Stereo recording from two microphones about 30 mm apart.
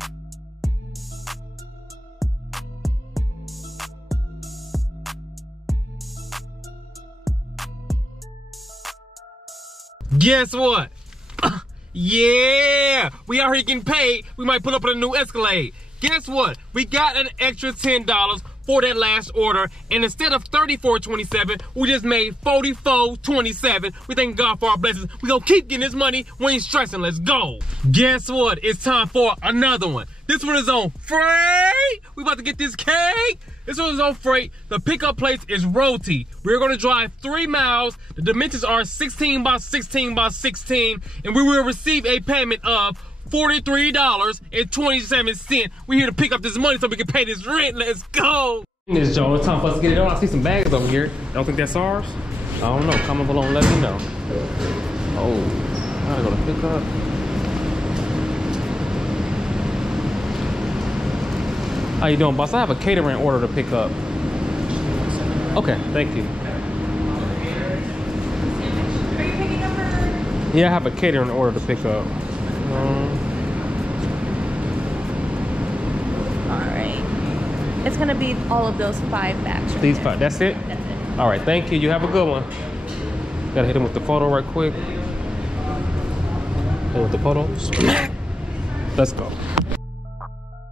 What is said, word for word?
Guess what? Yeah, we out here getting paid. We might pull up on a new Escalade. Guess what? We got an extra ten dollars for that last order, and instead of thirty-four twenty-seven, we just made forty-four twenty-seven. We thank God for our blessings. We gonna keep getting this money. We ain't stressing. Let's go. Guess what? It's time for another one. This one is on freight. We about to get this cake. This one is on freight. The pickup place is Roti. We're gonna drive three miles. The dimensions are sixteen by sixteen by sixteen, and we will receive a payment of forty-three dollars and twenty-seven cents. We're here to pick up this money so we can pay this rent. Let's go. This Joe, it's time for us to get it on. I see some bags over here. Don't think that's ours? I don't know. Comment below and let me know. Oh, I gotta go to pick up. How you doing, boss? I have a catering order to pick up. Okay, thank you. Are you picking up or? Yeah, I have a catering order to pick up. Um, all right. It's gonna be all of those five bags. Right these there. five. That's it. That's it. All right. Thank you. You have a good one. Gotta hit him with the photo right quick. Hit with the photo. Let's go.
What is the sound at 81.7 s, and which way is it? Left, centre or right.
Speech, centre.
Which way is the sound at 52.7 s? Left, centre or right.
Right.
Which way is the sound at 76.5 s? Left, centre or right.
Right.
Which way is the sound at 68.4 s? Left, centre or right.
Right.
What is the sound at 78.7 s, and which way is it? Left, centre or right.
Speech, right.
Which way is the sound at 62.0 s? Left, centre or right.
Right.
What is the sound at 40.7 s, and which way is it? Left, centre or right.
Speech, right.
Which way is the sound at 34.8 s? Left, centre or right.
Right.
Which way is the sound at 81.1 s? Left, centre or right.
Right.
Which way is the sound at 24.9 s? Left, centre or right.
Right.